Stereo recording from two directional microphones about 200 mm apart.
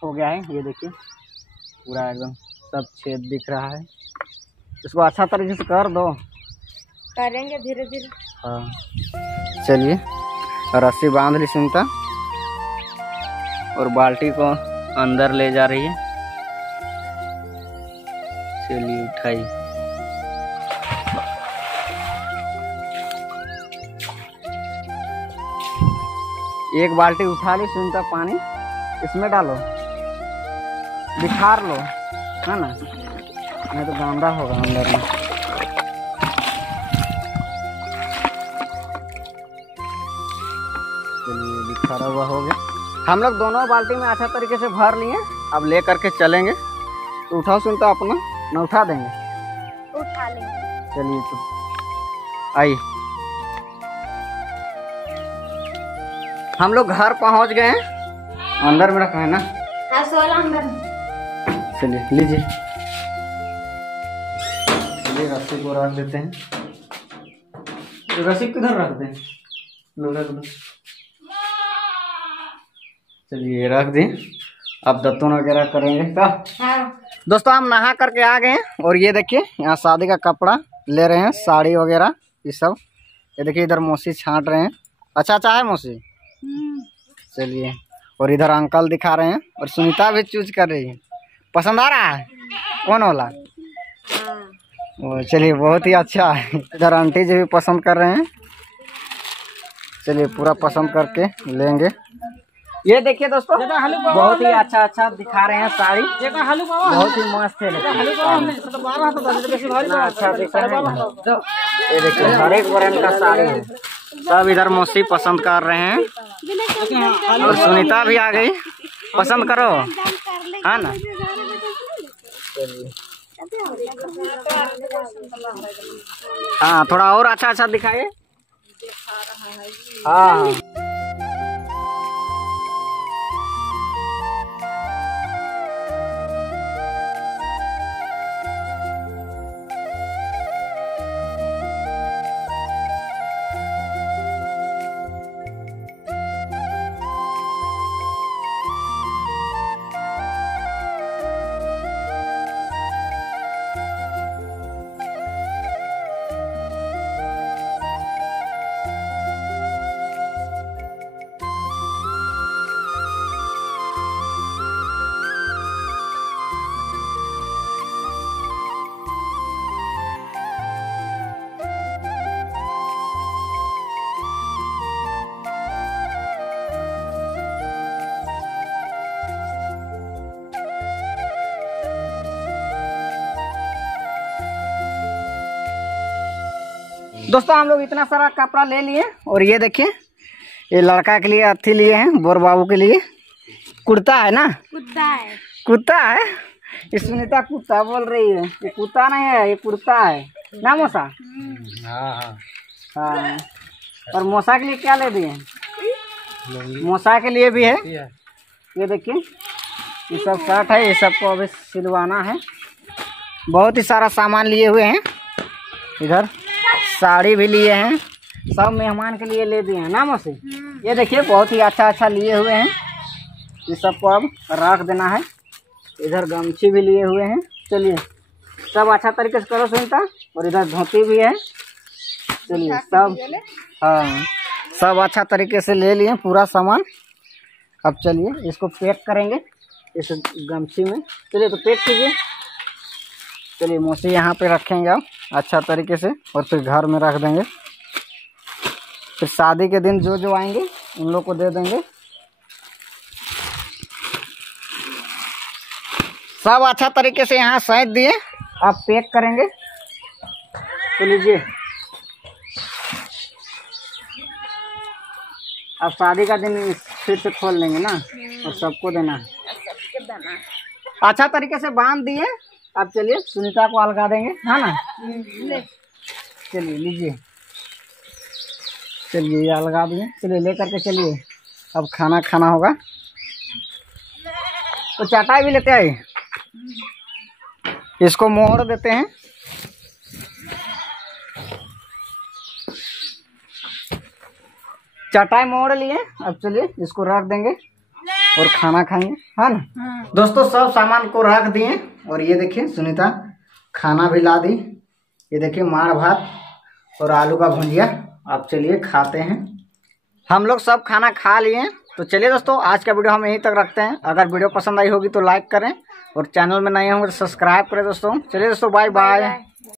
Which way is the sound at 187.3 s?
Centre (ahead or behind).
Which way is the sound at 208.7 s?
10° right (ahead or behind).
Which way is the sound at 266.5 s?
10° left (ahead or behind).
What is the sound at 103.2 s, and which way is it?
Speech, 10° right (ahead or behind).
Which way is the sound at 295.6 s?
10° right (ahead or behind).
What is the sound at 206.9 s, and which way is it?
Speech, 5° right (ahead or behind).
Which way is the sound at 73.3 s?
Centre (ahead or behind).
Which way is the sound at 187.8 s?
15° right (ahead or behind).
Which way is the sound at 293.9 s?
45° left (ahead or behind).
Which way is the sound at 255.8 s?
5° right (ahead or behind).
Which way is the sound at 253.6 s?
10° left (ahead or behind).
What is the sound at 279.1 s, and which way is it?
Speech, 5° left (ahead or behind).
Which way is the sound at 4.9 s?
15° right (ahead or behind).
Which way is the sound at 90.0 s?
Centre (ahead or behind).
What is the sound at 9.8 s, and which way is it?
Speech, centre (ahead or behind).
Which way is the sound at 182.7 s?
Centre (ahead or behind).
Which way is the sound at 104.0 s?
10° right (ahead or behind).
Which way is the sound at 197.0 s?
15° right (ahead or behind).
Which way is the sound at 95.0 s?
Centre (ahead or behind).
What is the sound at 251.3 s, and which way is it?
Speech, 10° right (ahead or behind).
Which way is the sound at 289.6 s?
55° left (ahead or behind).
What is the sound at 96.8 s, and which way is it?
Speech, 15° left (ahead or behind).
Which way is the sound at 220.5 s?
5° right (ahead or behind).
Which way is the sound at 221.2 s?
10° right (ahead or behind).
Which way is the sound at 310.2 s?
Centre (ahead or behind).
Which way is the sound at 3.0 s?
15° right (ahead or behind).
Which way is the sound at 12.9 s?
Centre (ahead or behind).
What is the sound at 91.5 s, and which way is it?
Speech, centre (ahead or behind).